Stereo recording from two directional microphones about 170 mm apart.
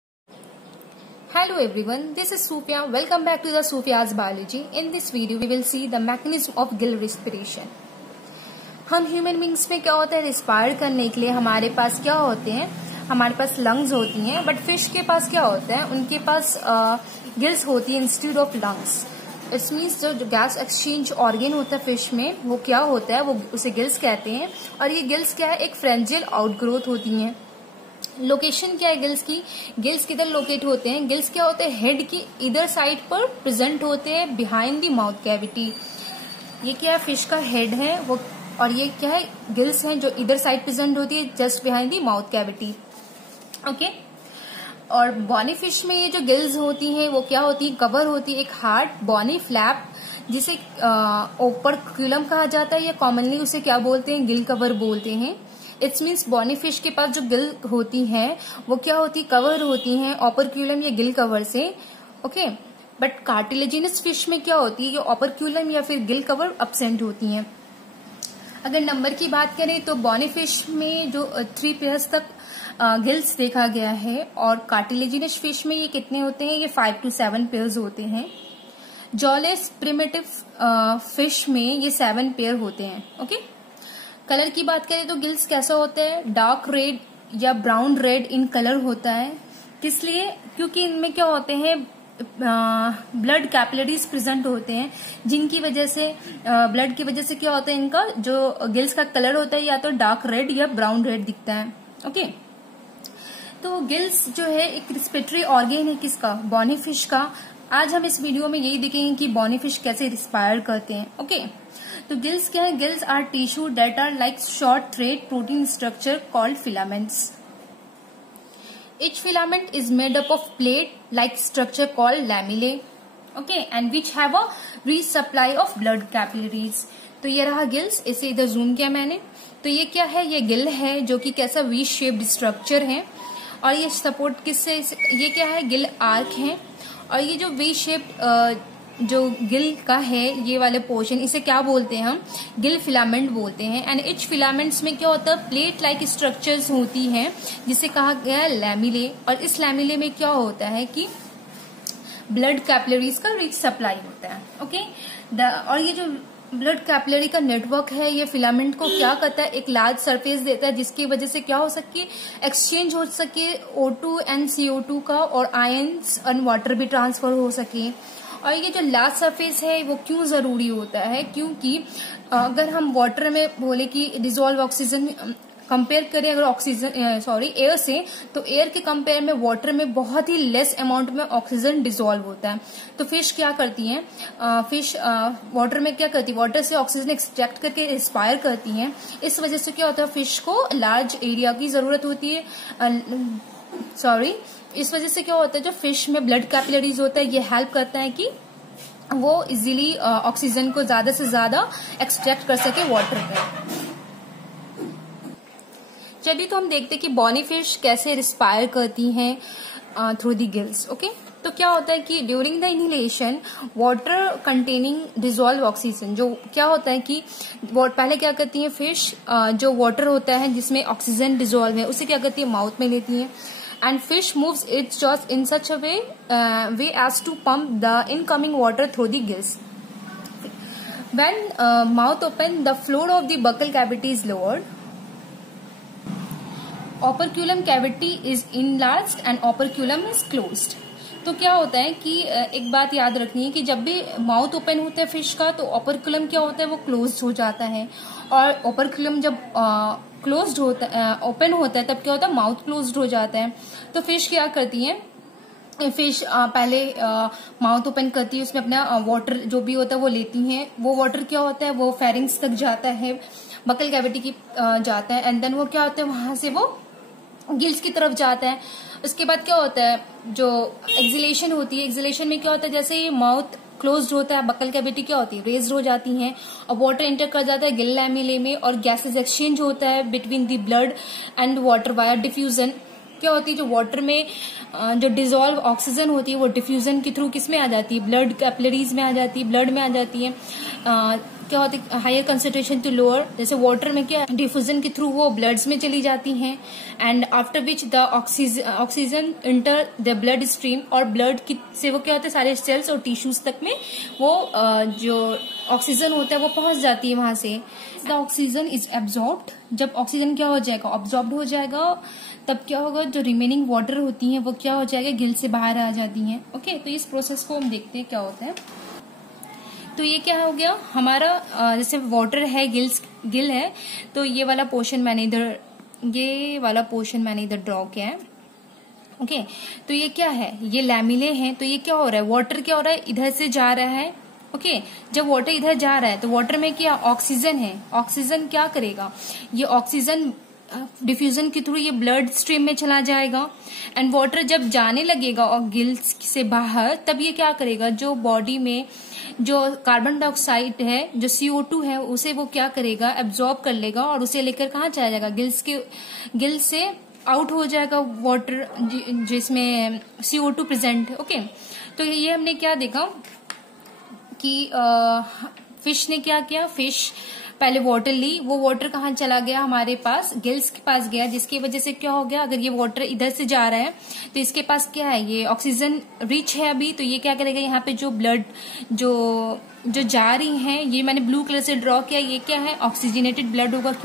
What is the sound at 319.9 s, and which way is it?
A woman's voice, 35° left (ahead or behind).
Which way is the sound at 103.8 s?
10° left (ahead or behind).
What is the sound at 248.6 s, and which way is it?
A woman's voice, 25° left (ahead or behind).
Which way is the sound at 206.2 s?
20° left (ahead or behind).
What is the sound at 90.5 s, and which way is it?
A woman's voice, 10° left (ahead or behind).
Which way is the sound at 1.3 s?
20° left (ahead or behind).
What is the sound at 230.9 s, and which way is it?
A woman's voice, 20° left (ahead or behind).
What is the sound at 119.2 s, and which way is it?
A woman's voice, 20° left (ahead or behind).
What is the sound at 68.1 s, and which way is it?
A woman's voice, 20° left (ahead or behind).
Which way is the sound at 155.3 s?
15° left (ahead or behind).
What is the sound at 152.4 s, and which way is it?
A woman's voice, 25° left (ahead or behind).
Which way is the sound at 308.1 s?
30° left (ahead or behind).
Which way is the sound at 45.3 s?
15° left (ahead or behind).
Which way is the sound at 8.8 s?
15° left (ahead or behind).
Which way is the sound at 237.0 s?
25° left (ahead or behind).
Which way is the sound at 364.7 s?
20° left (ahead or behind).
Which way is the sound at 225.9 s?
25° left (ahead or behind).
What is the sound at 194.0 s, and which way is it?
A woman's voice, 20° left (ahead or behind).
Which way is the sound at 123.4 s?
10° left (ahead or behind).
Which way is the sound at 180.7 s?
20° left (ahead or behind).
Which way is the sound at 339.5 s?
30° left (ahead or behind).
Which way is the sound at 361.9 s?
35° left (ahead or behind).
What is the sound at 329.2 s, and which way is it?
A woman's voice, 35° left (ahead or behind).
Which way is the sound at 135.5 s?
25° left (ahead or behind).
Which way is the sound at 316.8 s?
30° left (ahead or behind).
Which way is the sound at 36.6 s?
15° left (ahead or behind).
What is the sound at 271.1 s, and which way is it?
A woman's voice, 30° left (ahead or behind).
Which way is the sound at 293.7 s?
35° left (ahead or behind).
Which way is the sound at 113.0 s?
15° left (ahead or behind).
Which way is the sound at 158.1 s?
20° left (ahead or behind).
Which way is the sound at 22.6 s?
20° left (ahead or behind).